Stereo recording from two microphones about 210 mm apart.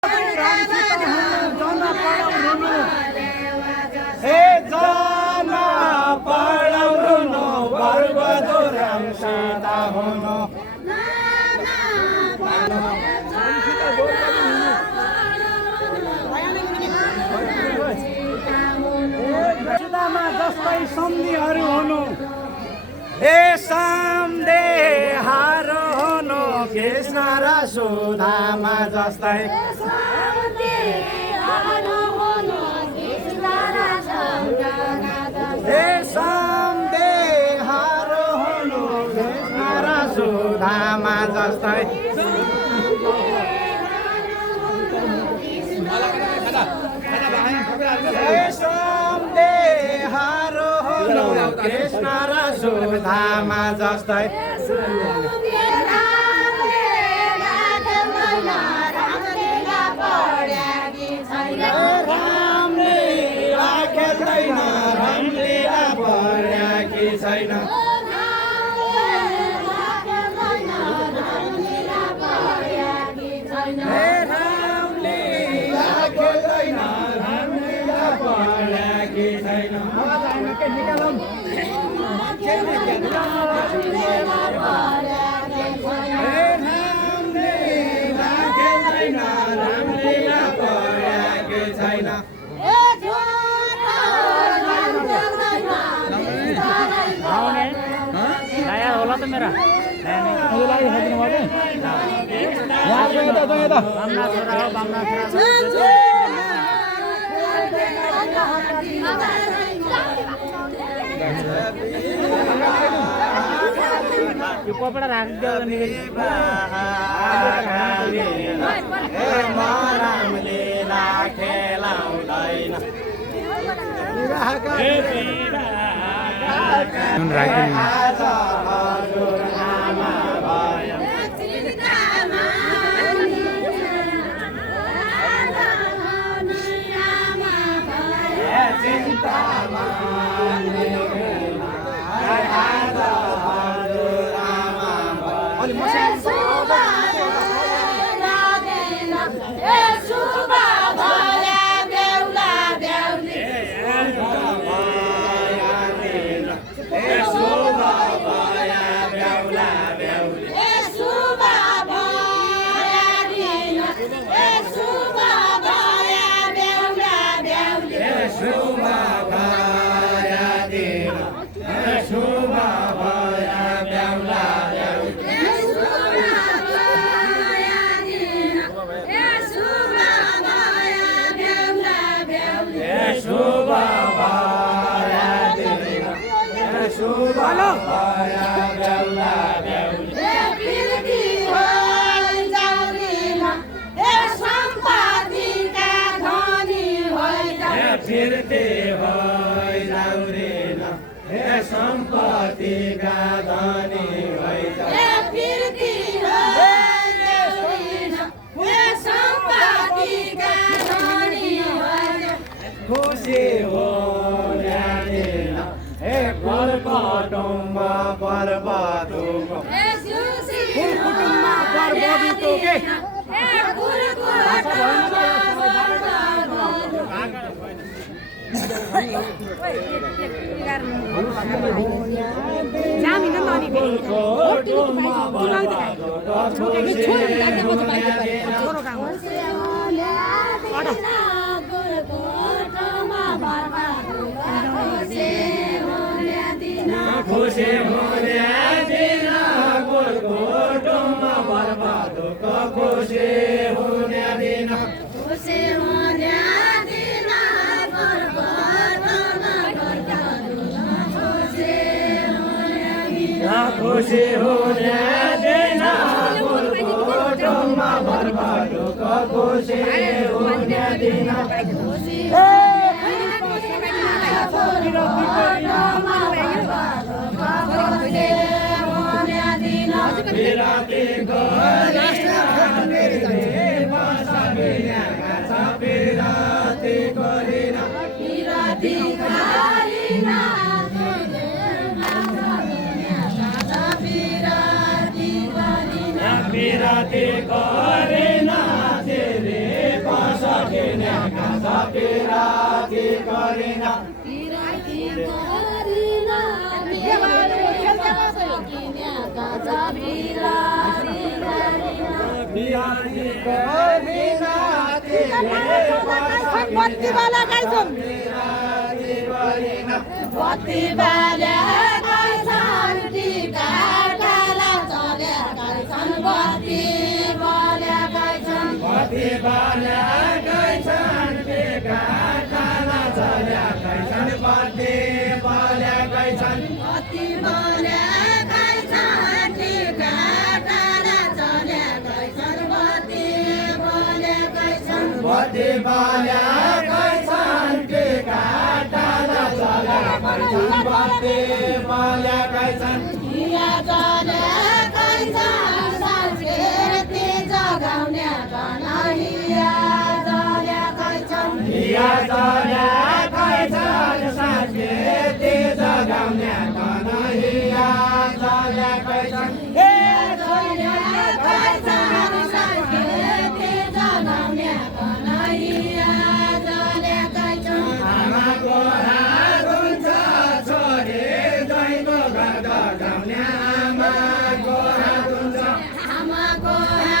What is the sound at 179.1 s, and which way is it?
Choir, 45° left (ahead or behind).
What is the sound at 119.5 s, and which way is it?
Chant, 5° right (ahead or behind).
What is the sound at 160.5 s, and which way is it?
Choir, 30° left (ahead or behind).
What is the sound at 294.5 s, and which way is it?
Choir, 55° right (ahead or behind).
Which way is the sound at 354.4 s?
20° left (ahead or behind).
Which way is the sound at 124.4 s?
5° left (ahead or behind).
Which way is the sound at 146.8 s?
35° right (ahead or behind).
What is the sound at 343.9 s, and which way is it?
Chant, 50° left (ahead or behind).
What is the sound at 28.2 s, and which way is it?
Mantra, 20° right (ahead or behind).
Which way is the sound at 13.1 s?
50° left (ahead or behind).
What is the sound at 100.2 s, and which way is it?
Speech, 30° left (ahead or behind).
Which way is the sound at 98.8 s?
10° right (ahead or behind).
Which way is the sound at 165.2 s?
25° left (ahead or behind).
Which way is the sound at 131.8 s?
55° right (ahead or behind).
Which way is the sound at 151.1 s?
5° right (ahead or behind).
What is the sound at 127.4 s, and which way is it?
Chant, 10° left (ahead or behind).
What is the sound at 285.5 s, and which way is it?
Chant, 50° left (ahead or behind).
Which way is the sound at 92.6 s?
20° right (ahead or behind).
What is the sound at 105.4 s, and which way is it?
Speech, 55° right (ahead or behind).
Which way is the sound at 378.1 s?
50° left (ahead or behind).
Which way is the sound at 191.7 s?
20° left (ahead or behind).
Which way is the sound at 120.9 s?
10° right (ahead or behind).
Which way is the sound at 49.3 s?
Centre (ahead or behind).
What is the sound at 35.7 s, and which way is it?
Female singing, 10° right (ahead or behind).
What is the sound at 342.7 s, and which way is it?
Singing, 50° left (ahead or behind).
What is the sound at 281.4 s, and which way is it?
Chant, 50° left (ahead or behind).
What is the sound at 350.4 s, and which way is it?
Chatter, 25° left (ahead or behind).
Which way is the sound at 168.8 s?
50° right (ahead or behind).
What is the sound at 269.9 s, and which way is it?
Chant, 45° right (ahead or behind).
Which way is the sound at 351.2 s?
25° right (ahead or behind).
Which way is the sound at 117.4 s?
10° right (ahead or behind).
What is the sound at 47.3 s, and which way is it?
Speech, 40° right (ahead or behind).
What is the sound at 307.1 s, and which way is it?
Chatter, 35° right (ahead or behind).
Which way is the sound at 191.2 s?
5° left (ahead or behind).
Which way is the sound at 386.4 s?
55° right (ahead or behind).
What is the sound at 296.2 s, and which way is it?
Music, 40° left (ahead or behind).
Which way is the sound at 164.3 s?
35° left (ahead or behind).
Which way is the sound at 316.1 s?
5° right (ahead or behind).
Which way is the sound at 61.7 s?
20° left (ahead or behind).